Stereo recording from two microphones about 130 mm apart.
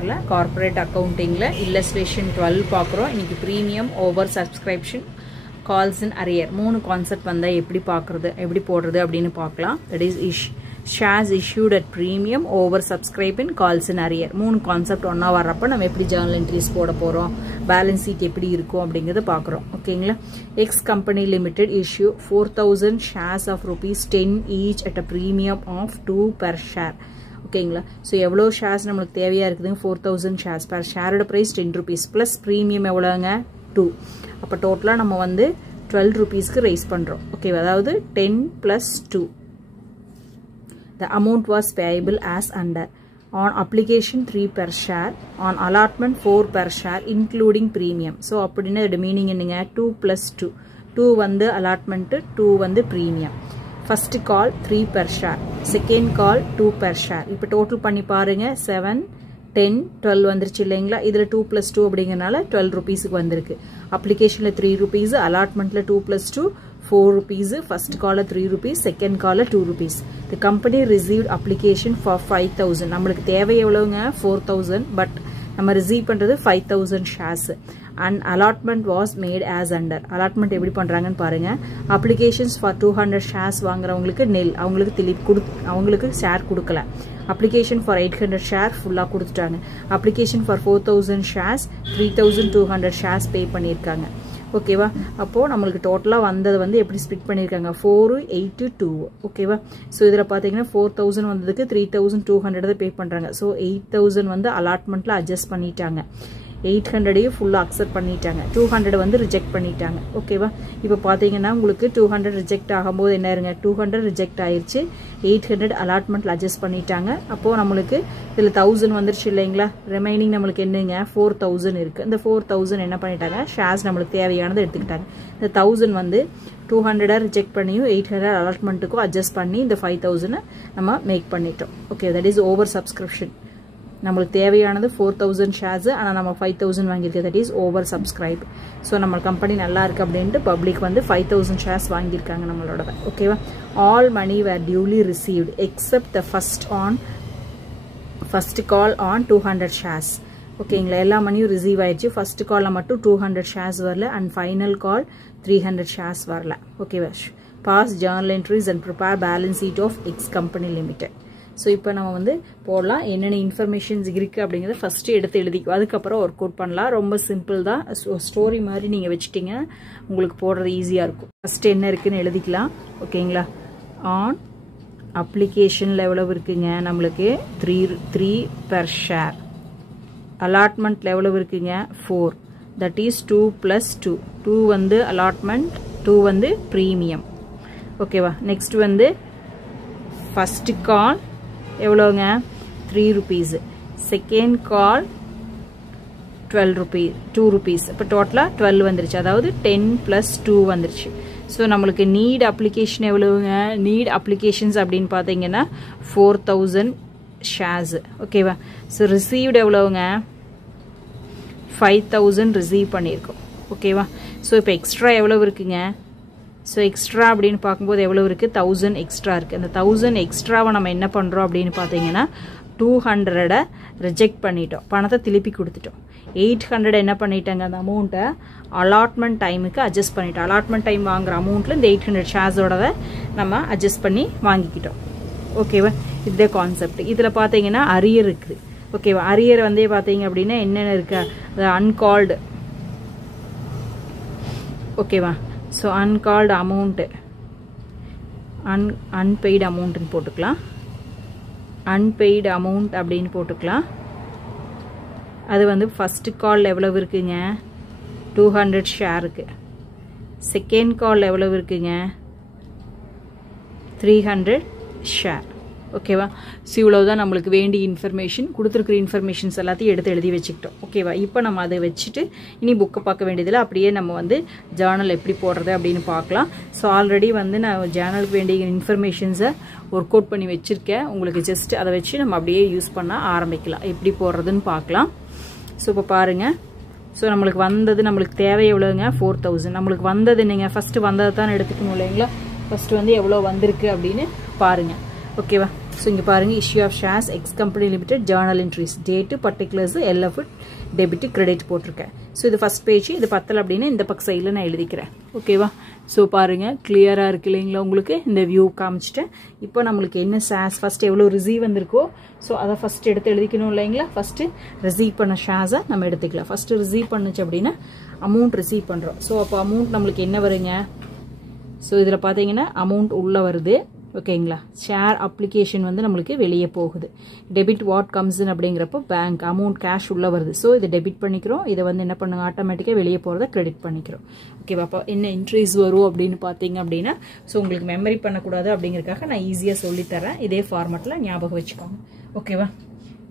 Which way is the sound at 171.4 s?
15° right (ahead or behind).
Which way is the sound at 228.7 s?
10° left (ahead or behind).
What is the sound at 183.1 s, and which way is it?
Speech, 10° right (ahead or behind).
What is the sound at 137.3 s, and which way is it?
A woman's voice, 25° right (ahead or behind).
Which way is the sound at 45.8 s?
25° right (ahead or behind).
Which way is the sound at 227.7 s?
25° left (ahead or behind).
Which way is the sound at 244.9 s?
10° right (ahead or behind).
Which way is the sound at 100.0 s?
25° right (ahead or behind).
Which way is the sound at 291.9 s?
20° left (ahead or behind).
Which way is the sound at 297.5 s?
25° right (ahead or behind).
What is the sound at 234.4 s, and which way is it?
A woman's voice, 15° right (ahead or behind).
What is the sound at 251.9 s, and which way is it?
A woman's voice, 5° right (ahead or behind).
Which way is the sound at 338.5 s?
90° right.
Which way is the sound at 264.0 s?
5° right (ahead or behind).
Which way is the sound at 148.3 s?
20° right (ahead or behind).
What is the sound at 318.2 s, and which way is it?
A woman's voice, 25° right (ahead or behind).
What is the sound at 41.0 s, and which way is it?
Speech, 25° right (ahead or behind).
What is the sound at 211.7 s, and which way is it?
A woman's voice, 5° left (ahead or behind).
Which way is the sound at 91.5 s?
25° right (ahead or behind).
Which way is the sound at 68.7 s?
25° right (ahead or behind).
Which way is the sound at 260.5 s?
10° right (ahead or behind).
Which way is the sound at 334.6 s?
70° right (ahead or behind).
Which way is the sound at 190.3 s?
5° right (ahead or behind).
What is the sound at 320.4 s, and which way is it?
Speech, 35° right (ahead or behind).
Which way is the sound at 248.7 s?
10° right (ahead or behind).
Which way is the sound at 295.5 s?
20° right (ahead or behind).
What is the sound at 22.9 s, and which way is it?
Speech, 25° right (ahead or behind).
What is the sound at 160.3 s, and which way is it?
A woman's voice, 20° right (ahead or behind).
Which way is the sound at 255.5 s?
10° right (ahead or behind).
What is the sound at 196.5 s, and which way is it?
Speech, 10° right (ahead or behind).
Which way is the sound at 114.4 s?
20° right (ahead or behind).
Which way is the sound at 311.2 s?
5° left (ahead or behind).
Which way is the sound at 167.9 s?
30° right (ahead or behind).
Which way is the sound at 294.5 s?
10° right (ahead or behind).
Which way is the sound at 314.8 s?
25° right (ahead or behind).